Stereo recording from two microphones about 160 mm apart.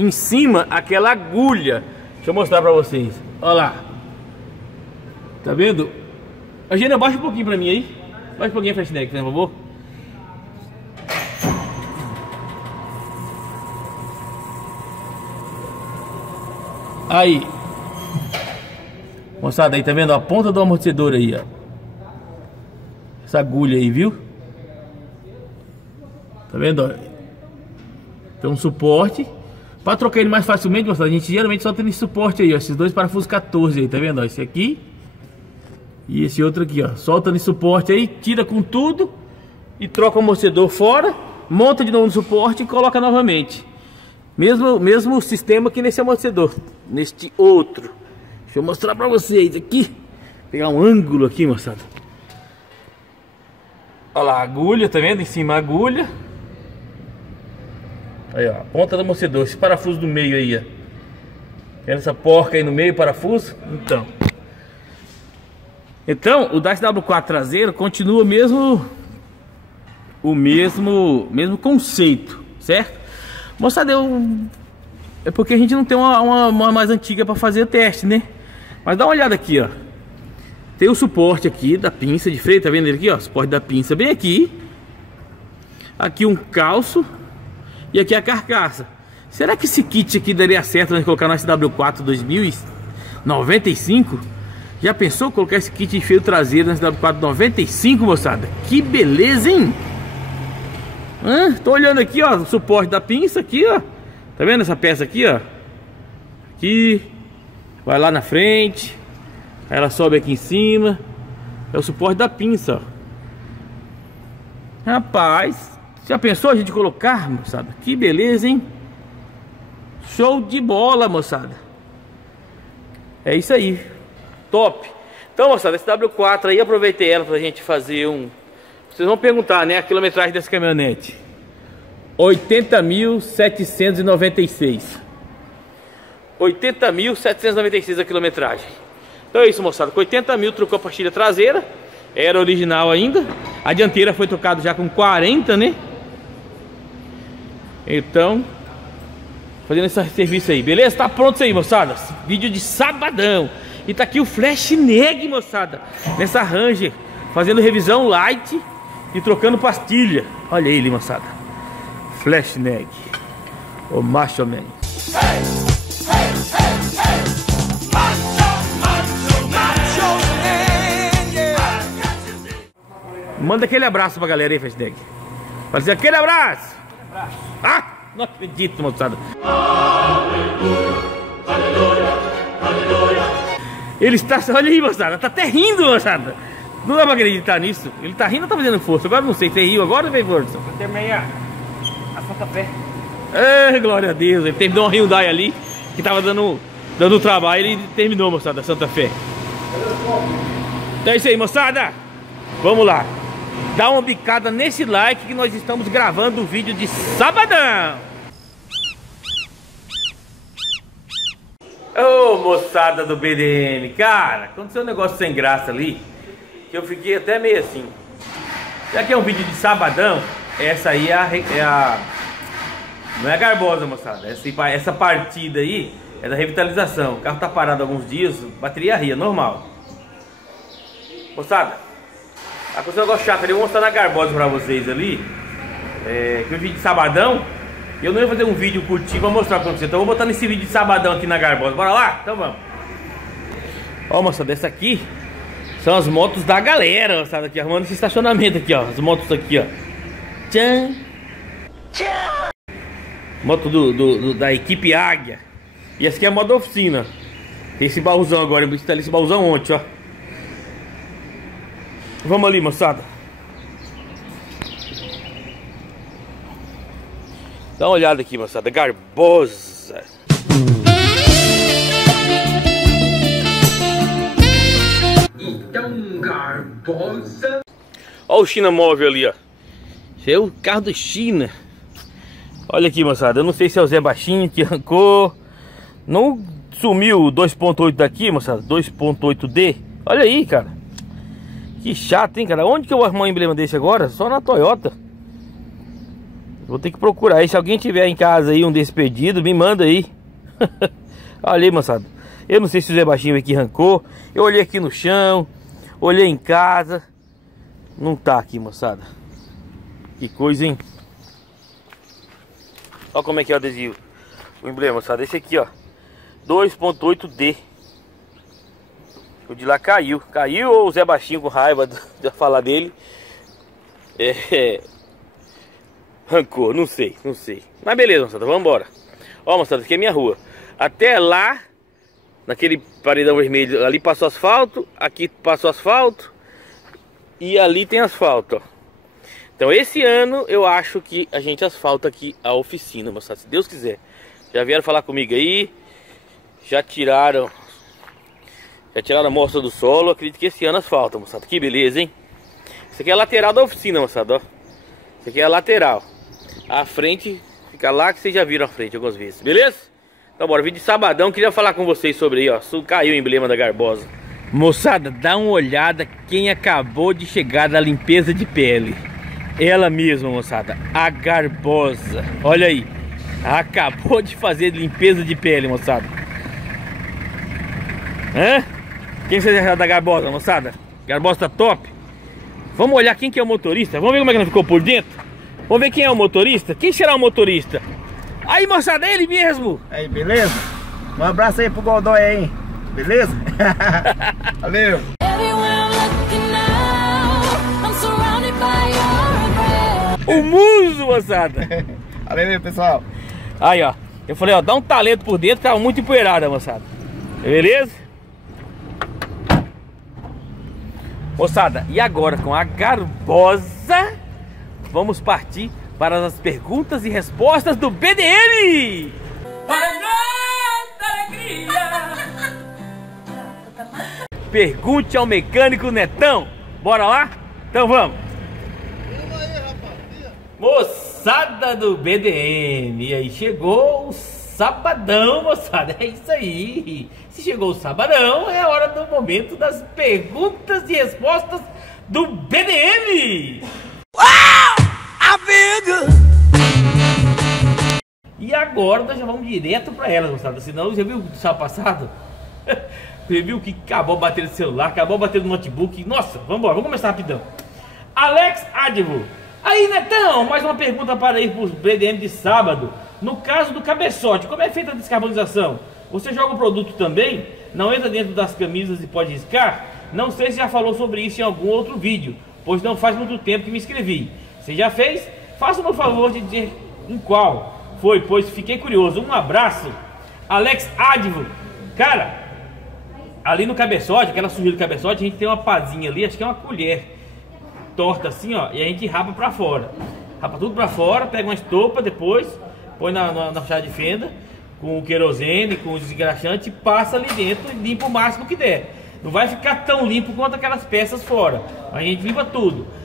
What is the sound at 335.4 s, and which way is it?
Speech, 10° left (ahead or behind).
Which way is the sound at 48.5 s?
20° left (ahead or behind).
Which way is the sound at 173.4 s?
15° left (ahead or behind).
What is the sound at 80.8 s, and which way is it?
Speech, 15° left (ahead or behind).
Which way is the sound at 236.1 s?
10° left (ahead or behind).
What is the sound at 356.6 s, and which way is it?
Speech, 35° left (ahead or behind).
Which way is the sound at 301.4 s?
10° left (ahead or behind).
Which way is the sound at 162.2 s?
15° left (ahead or behind).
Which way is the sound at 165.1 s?
Centre (ahead or behind).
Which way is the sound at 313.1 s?
25° left (ahead or behind).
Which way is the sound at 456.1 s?
5° left (ahead or behind).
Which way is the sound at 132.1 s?
10° left (ahead or behind).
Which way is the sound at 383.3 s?
10° left (ahead or behind).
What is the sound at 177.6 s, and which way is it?
Speech, 25° left (ahead or behind).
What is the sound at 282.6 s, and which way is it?
Speech, 5° left (ahead or behind).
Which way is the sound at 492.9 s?
10° left (ahead or behind).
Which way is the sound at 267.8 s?
5° left (ahead or behind).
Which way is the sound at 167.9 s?
Centre (ahead or behind).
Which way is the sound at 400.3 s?
15° left (ahead or behind).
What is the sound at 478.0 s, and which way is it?
Speech, 5° left (ahead or behind).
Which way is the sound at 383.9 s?
Centre (ahead or behind).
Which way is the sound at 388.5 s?
15° left (ahead or behind).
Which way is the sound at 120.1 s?
30° left (ahead or behind).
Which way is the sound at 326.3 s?
15° left (ahead or behind).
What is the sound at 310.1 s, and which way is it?
Speech, 20° left (ahead or behind).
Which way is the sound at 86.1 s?
20° left (ahead or behind).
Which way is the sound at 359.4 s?
30° left (ahead or behind).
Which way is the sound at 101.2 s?
15° left (ahead or behind).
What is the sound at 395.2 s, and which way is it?
Music, centre (ahead or behind).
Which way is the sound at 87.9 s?
30° left (ahead or behind).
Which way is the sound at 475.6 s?
5° left (ahead or behind).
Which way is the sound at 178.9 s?
5° left (ahead or behind).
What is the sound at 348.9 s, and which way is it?
Speech, 30° left (ahead or behind).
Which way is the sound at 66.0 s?
5° left (ahead or behind).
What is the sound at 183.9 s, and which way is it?
Speech, 10° left (ahead or behind).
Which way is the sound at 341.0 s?
25° left (ahead or behind).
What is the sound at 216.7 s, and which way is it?
Speech, 10° left (ahead or behind).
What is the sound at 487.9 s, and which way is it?
A man's voice, 5° left (ahead or behind).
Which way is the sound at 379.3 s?
15° left (ahead or behind).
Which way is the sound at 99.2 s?
15° left (ahead or behind).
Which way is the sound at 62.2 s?
15° left (ahead or behind).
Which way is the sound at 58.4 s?
25° left (ahead or behind).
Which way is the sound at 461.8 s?
5° left (ahead or behind).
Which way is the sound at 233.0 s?
10° left (ahead or behind).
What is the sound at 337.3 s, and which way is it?
Speech, 45° left (ahead or behind).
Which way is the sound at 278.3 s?
Centre (ahead or behind).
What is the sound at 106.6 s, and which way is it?
A man's voice, 10° left (ahead or behind).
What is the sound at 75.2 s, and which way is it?
Speech, 15° left (ahead or behind).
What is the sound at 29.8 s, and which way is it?
A man's voice, 5° left (ahead or behind).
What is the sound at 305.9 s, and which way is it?
Speech, 15° left (ahead or behind).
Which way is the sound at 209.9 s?
Centre (ahead or behind).